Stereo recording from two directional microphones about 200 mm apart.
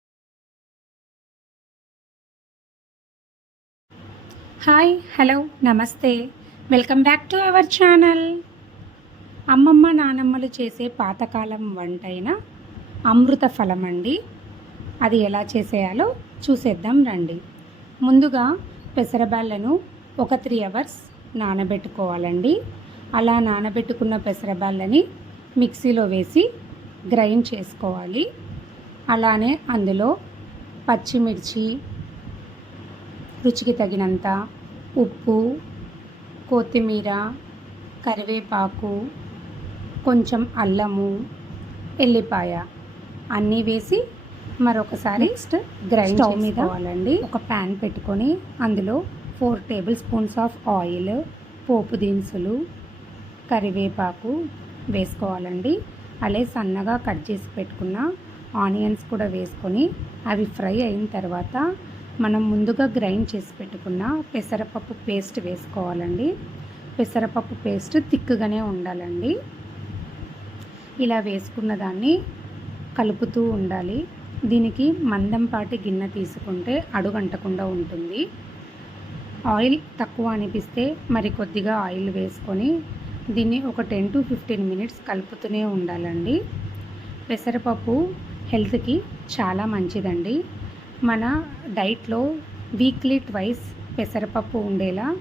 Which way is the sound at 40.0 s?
15° right (ahead or behind).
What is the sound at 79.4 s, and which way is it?
A woman's voice, centre (ahead or behind).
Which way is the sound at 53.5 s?
10° right (ahead or behind).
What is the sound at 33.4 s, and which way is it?
A woman's voice, 15° right (ahead or behind).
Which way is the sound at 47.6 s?
10° right (ahead or behind).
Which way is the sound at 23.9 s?
30° right (ahead or behind).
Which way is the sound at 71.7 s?
Centre (ahead or behind).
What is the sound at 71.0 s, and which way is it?
A woman's voice, 5° right (ahead or behind).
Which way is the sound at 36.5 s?
20° right (ahead or behind).